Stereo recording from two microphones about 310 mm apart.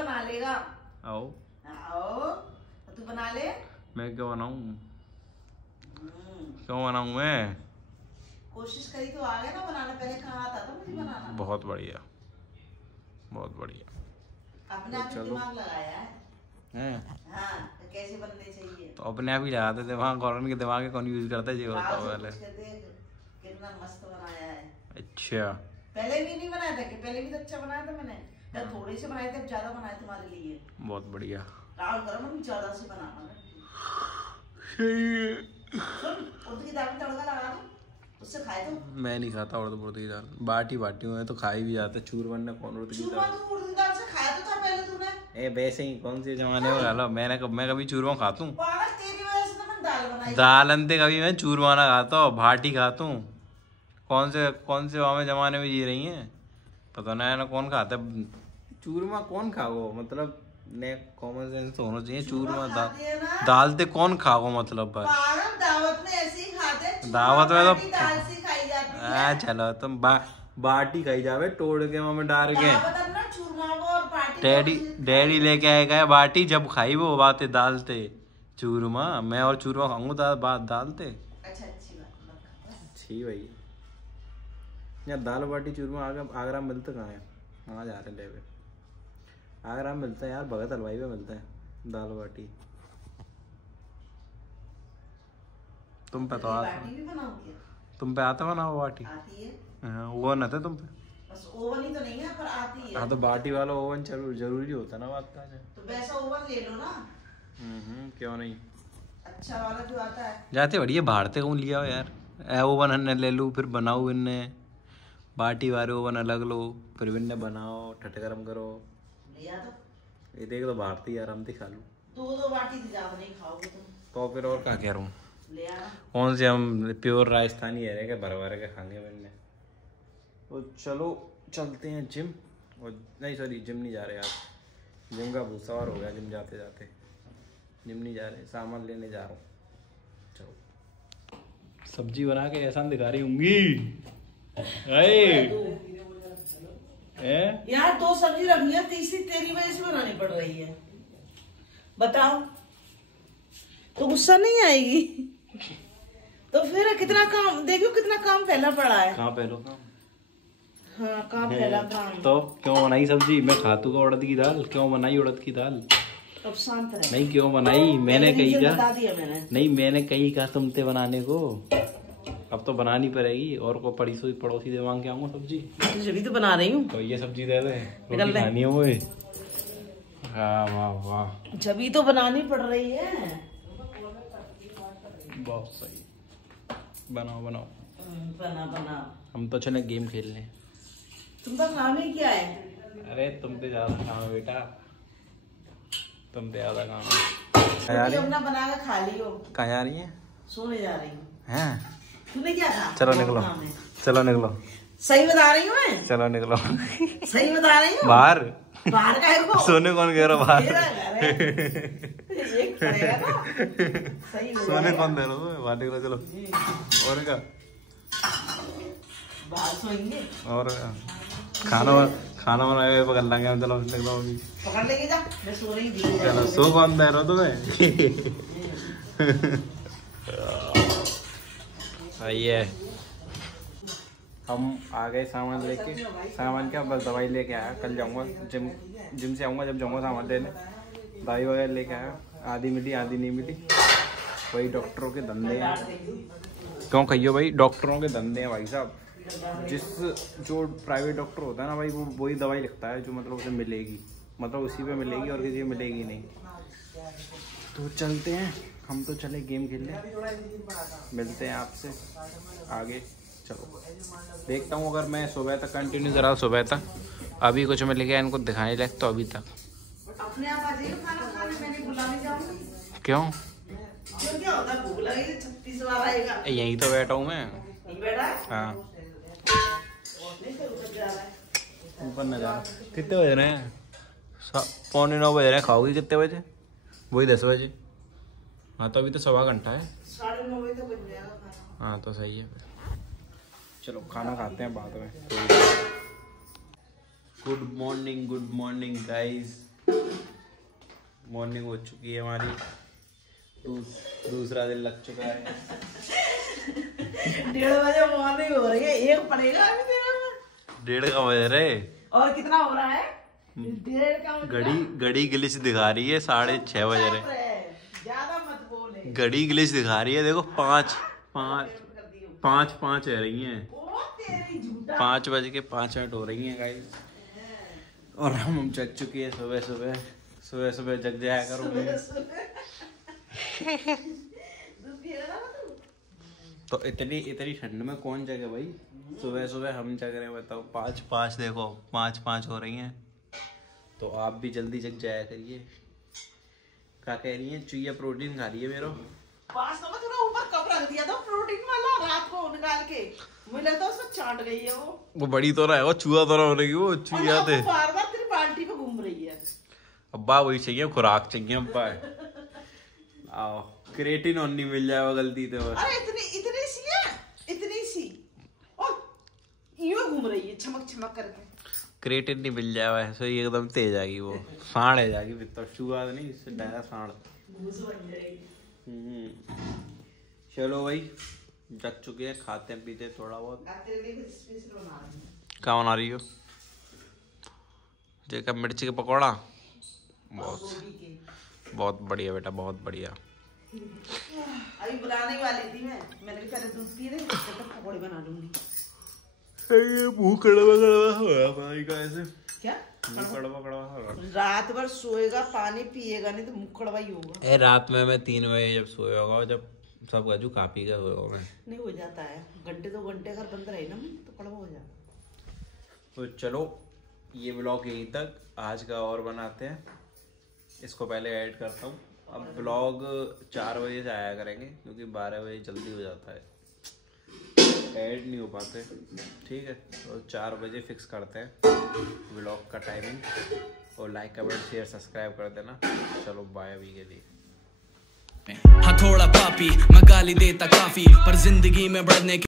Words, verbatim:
बना लेगा? आओ आओ तू बना ले। मैं क्या बनाऊं? क्यों बनाऊं मैं? कोशिश करी तो आ गया ना बनाना। पहले कहाँ आता था मुझे बनाना। बहुत बढ़िया बहुत बढ़िया। अपने आप ही दिमाग लगाया है हैं? हाँ, तो कैसे बनने चाहिए तो अपने आप ही लगाते दिमाग। और उनके दिमाग कौन यूज करता है ये बताओ पहले। कितना मस्त बनाया है। अच्छा पहले भी नहीं बनाया था कि? पहले भी तो अच्छा बनाया था मैंने। हाँ। थोड़े से बनाए थे, अब ज्यादा बनाए तुम्हारे लिए। बहुत बढ़िया। राहुल करो मम्मी ज्यादा से बनाना। सुन उर्द की दाल में तड़का लगा दो, उससे खाए तो। मैं नहीं खाता उर्द उर्द की दाल। बाटी बाटी हुए तो खाई भी जाते। चूरमन ने कौन उर्द की दाल? उर्द की दाल से खाया तो था पहले तूने। ए वैसे ही कौन से जमाने में डालो। मैंने कब मैं कभी चूरमा खाता हूँ? तेरी वजह से तो मैंने दाल बनाई। दाल अंते कभी मैं चूरमा ना खाता हूँ, भाटी खाता हूँ। कौन से कौन से वहाँ जमाने में जी रही हैं पता नहीं ना। कौन खाता है चूरमा? कौन खाओ मतलब ने कॉमन सेंस तो होना चाहिए। चूरमा दाल दालते कौन खाओ मतलब भाई? दावत में ऐसे ही खाते हैं। दावत में तो दाल से खाई जाती है। चलो तुम बा, बाटी खाई जावे तोड़ के मम्मी डाल के। डैडी डैडी लेके आए गए बाटी, जब खाई वो बातें दालते चूरमा। मैं और चूरमा खाऊंगा दाल बात दालते। अच्छा अच्छी बात। अच्छी भाई यहाँ दाल बाटी चूरमा आगरा में मिलते कहाँ है? वहाँ जा रहे ले आगरा में मिलते हैं यार। भगत हलवाई पे मिलते हैं दाल बाटी। तुम पे तो आते तुम पे आते बनाओ बाटी? आती है। ओवन आते तुम पे? बस ओवन ही तो नहीं है पर आती है। हाँ तो बाटी वाला ओवन जरूर जरूरी होता ना बात का। तो वैसा ओवन ले लो ना। हम्म क्यों नहीं? अच्छा वाला जो आता है। जाते बढ़िया भारते कौन लिया हो यार? ओवन हमने ले लूँ फिर बनाओ इनने बाटी वाले ओवन अलग लो फिर इनने बनाओ ठट्टे गरम करो। लिया तो ये देख तो भारती यार हम खा लूँ। दो दो बाटी से ज्यादा नहीं खाओगे तुम तो फिर और क्या कह रहा हूँ? कौन से हम प्योर राजस्थानी है क्या भर भर के खाएंगे बनने। तो चलो चलते हैं जिम। और नहीं सॉरी जिम नहीं जा रहे यार। जिम का भूत सवार हो गया जिम जाते जाते। जिम नहीं जा रहे, सामान लेने जा रहा हूँ। चलो सब्जी बना के ऐसा दिखा रही होंगी यार। दो सब्जी रखनी है, तीसरी तेरी वजह से बनानी पड़ रही है। बताओ तो गुस्सा नहीं आएगी? तो फिर कितना काम देखो, कितना काम फैला पड़ा है। कहाँ फैलो काम? हाँ कहाँ फैला काम। तो क्यों बनाई सब्जी? मैं खातू का उड़द की दाल। क्यों बनाई उड़द की दाल? अब शांत है। नहीं क्यों बनाई? मैंने कही का बता दिया मैंने। नहीं मैंने कही का तुमते बनाने को। अब तो बनानी पड़ेगी। और को पड़ोसी पड़ोसी दे मांग के आऊंगा सब्जी। जब तो बना रही हूँ तो ये सब्जी दे दे, रोटी खानी है वो। हाँ वाह वाह, जब तो बनानी पड़ रही है। बहुत सही, बनाओ बनाओ बना बना। हम तो चले गेम खेलने। तुम तो काम ही क्या है? अरे तुम तो ज्यादा काम है बेटा, तुम तो ज्यादा काम है। अपना बना के खा लियो। कहाँ जा रही है? सोने जा रही हूँ। हैं? तूने क्या कहा? चलो निकलो, चलो निकलो। सही बता रही हूँ मैं। चलो निकलो। सही बता रही हूँ। बाहर बाहर का है को? सोने कौन कह रहा बाहर? सोने कौन दे रहा है? बाहर निकलो चलो। और क्या बाहर सोएंगे? और खाना खाना बनाए पकड़ लेंगे हम। चलो निकलो अभी। पकड़ लेंगे जा, मैं सो रही थी। चलो सो कौन दे रहा तुम्हें? सही है। हम आ गए सामान लेके। सामान क्या बस दवाई लेके आया। कल जाऊंगा जिम, जिम से आऊंगा जब जाऊंगा सामान लेने। भाई वायर लेके आया, आधी मिली आधी नहीं मिली। वही डॉक्टरों के धंधे हैं। क्यों कहियो भाई, डॉक्टरों के धंधे हैं भाई साहब। जिस जो प्राइवेट डॉक्टर होता है ना भाई, वो वही दवाई लिखता है जो मतलब उसे मिलेगी, मतलब उसी पे मिलेगी और किसी पे मिलेगी नहीं। तो चलते हैं, हम तो चले गेम खेलने, मिलते हैं आपसे आगे। चलो देखता हूँ, अगर मैं सुबह तक कंटिन्यू करा सुबह तक, अभी कुछ मिल गया इनको दिखाने लायक तो अभी तक। क्यों? यहीं तो बैठा हूँ मैं। हाँ ऊपर न जा। कितने बज रहे हैं? पौने नौ बज रहे हैं। खाओगी कितने बजे? वही दस बजे। हाँ तो अभी तो सवा घंटा है। साढ़े नौ बजे तक बन जाएगा खाना। हाँ तो सही है फिर। चलो खाना खाते हैं बाद में। Good morning, good morning guys. Morning हो चुकी है हमारी, दूसरा दिन लग चुका है। डेढ़ बजे मॉर्निंग हो रही है, एक पड़ेगा अभी तेरा। डेढ़ का बज रहे और कितना हो रहा है? डेढ़ का घड़ी घड़ी ग्लिच दिखा रही है, साढ़े छह बज रहे। ज्यादा मत बोले। घड़ी ग्लिच दिखा रही है, देखो पाँच पाँच पाँच पाँच रह रही हैं। पाँच बज के पाँच मिनट हो रही हैं गाइस। और हम हम जग चुके हैं सुबह सुबह। सुबह सुबह जग जाया करो। तो इतनी इतनी ठंड में कौन जगे भाई? सुबह सुबह हम जग रहे हैं, बताओ। पाँच पाँच देखो, पाँच पाँच हो रही हैं। तो आप भी जल्दी जग जाया करिए। क्या कह रही है? चुईया प्रोटीन खा रही है मेरा। पास तो मैं थोड़ा ऊपर कब रख दिया था प्रोटीन वाला, रात को निकाल के मुझे तो उसमें चाट गई है वो। वो बड़ी तो रहा है, वो चूहा तो रहा होने की। वो चुईया थे बार बार तेरी बाल्टी पे घूम रही है। अब्बा वही चाहिए, खुराक चाहिए अब्बा। आओ क्रेटिन ओनली मिल जाएगा गलती से बस। अरे इतनी इतनी सी है, इतनी सी और यूं घूम रही है चमक चमक करके। क्रेटिन नहीं मिल जाएगा ऐसे ही एकदम तेज आएगी वो, सांड है जाएगी फिर तो। चूहा नहीं, इससे डायरेक्ट सांड बन जाएगी। चलो भाई जग चुके हैं, खाते हैं पीते थोड़ा बहुत। क्या बना रही हो? देखा मिर्ची के पकौड़ा, बहुत बहुत बढ़िया बेटा, बहुत बढ़िया। अभी बुलाने वाली थी मैं, मैंने भी पहले दूध पी रही, तो पकौड़े बना लूंगी। ये मुंह कड़वा कड़वा हो रहा भाई का ऐसे। क्या? मुंह कड़वा कड़वा हो रहा। रात भर सोएगा, पानी पिएगा नहीं तो मुंह कड़वा ही होगा। ए रात में मैं तीन बजे जब सोया होगा, जब सब गाजू कापी का सोया होगा, नहीं हो जाता है। घंटे दो घंटे अगर बंद रहे ना तो कड़वा हो जाता। तो चलो ये ब्लॉग यहीं तक, आज का और बनाते हैं। इसको पहले ऐड करता हूँ। अब ब्लॉग चार बजे से आया करेंगे क्योंकि बारह बजे जल्दी हो जाता है, ऐड नहीं हो पाते। ठीक है, तो चार बजे फिक्स करते हैं ब्लॉग का टाइमिंग। और लाइक कमेंट शेयर सब्सक्राइब कर देना। चलो बाय अभी के लिए। हाँ थोड़ा पापी मैं गाली देता काफी, पर जिंदगी में बढ़ने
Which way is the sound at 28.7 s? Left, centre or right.
Centre.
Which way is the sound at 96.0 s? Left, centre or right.
Centre.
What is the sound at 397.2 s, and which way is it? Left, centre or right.
Speech, centre.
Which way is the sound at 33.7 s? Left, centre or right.
Centre.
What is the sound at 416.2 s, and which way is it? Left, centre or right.
Speech, centre.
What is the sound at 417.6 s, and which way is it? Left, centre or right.
Speech, centre.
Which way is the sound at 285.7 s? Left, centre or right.
Centre.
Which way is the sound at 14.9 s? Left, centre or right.
Centre.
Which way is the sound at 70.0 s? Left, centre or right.
Centre.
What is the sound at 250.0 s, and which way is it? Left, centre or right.
Speech, centre.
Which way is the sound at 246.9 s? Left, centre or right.
Centre.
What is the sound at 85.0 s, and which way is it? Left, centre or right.
A man's voice, centre.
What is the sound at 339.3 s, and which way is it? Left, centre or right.
Speech, centre.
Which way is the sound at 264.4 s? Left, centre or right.
Centre.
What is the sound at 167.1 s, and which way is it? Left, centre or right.
Speech, centre.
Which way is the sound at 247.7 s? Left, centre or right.
Left.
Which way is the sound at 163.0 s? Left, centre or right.
Centre.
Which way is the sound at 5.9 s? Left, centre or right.
Centre.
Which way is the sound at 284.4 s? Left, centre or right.
Centre.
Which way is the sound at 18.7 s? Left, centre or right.
Centre.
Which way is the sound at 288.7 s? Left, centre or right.
Centre.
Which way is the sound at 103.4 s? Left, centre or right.
Centre.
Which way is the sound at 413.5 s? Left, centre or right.
Left.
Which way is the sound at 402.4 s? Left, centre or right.
Right.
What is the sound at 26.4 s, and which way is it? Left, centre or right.
A woman's voice, centre.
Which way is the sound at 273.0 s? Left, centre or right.
Centre.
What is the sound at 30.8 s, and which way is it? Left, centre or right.
Speech, centre.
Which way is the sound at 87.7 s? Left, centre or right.
Centre.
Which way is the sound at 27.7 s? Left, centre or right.
Centre.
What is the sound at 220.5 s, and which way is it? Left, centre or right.
A woman's voice, centre.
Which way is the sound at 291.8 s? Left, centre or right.
Centre.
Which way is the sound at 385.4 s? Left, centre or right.
Centre.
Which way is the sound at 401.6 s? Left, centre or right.
Centre.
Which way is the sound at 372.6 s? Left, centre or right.
Centre.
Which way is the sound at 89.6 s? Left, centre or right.
Centre.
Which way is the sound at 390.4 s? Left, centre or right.
Centre.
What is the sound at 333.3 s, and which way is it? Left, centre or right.
Music, centre.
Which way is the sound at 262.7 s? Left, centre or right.
Centre.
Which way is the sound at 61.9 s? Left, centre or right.
Centre.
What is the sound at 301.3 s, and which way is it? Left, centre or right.
Speech, centre.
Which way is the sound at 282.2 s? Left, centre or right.
Centre.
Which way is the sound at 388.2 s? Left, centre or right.
Centre.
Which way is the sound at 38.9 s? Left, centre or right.
Centre.